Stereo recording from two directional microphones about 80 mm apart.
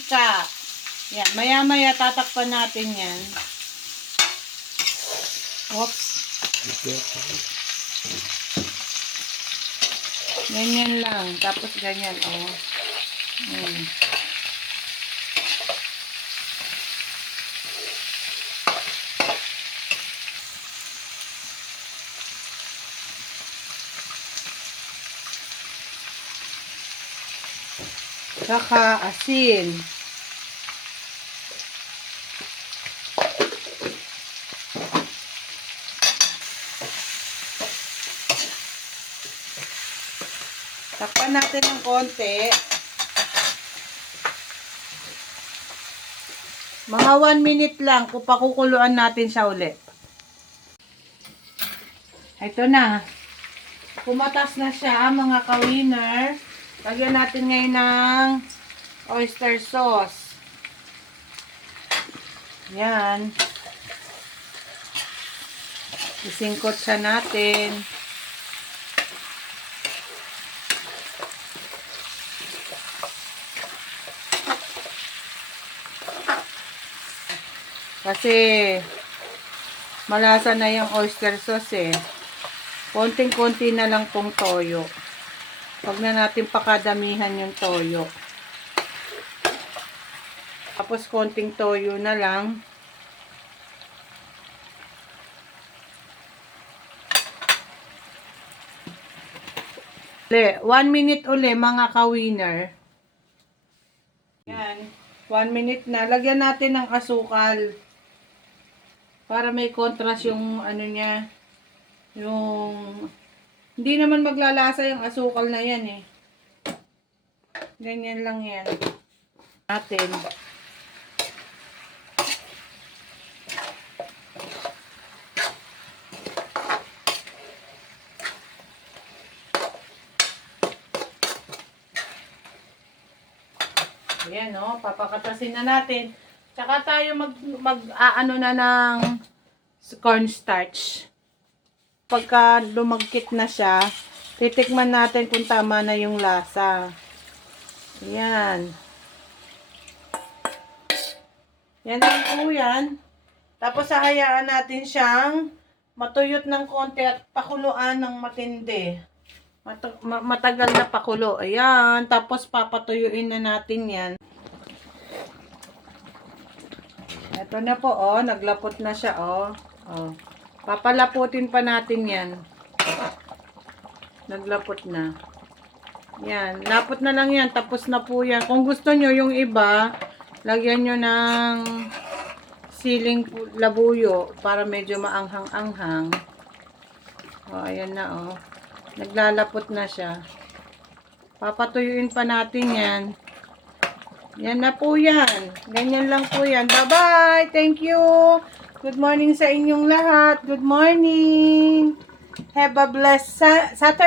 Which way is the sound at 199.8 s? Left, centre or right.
Right.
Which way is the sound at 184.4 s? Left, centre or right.
Centre.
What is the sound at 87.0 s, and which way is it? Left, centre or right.
Speech, left.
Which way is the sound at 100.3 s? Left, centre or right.
Centre.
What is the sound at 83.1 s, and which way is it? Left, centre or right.
Frying, centre.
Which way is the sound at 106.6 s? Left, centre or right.
Right.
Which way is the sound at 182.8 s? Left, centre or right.
Centre.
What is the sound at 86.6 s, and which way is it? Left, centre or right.
Speech, left.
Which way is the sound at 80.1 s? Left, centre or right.
Centre.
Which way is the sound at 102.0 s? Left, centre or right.
Left.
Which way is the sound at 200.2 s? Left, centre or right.
Right.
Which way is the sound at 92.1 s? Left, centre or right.
Centre.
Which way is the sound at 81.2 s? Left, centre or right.
Centre.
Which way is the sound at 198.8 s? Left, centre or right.
Right.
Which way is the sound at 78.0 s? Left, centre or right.
Centre.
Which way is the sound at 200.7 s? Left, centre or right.
Right.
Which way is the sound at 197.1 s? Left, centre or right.
Centre.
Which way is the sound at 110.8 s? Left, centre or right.
Right.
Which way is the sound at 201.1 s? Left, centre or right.
Right.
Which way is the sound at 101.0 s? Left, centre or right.
Left.